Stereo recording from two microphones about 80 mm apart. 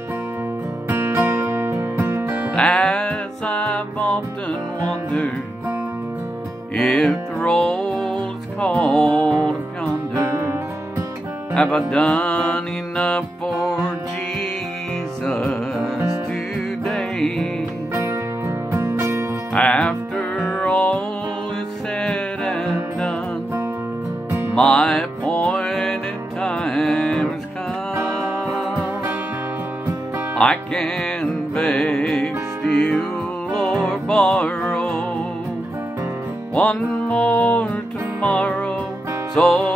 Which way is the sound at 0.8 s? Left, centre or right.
Right.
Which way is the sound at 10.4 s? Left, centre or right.
Right.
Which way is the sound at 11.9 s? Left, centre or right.
Centre.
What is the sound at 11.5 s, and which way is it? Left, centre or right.
Speech, centre.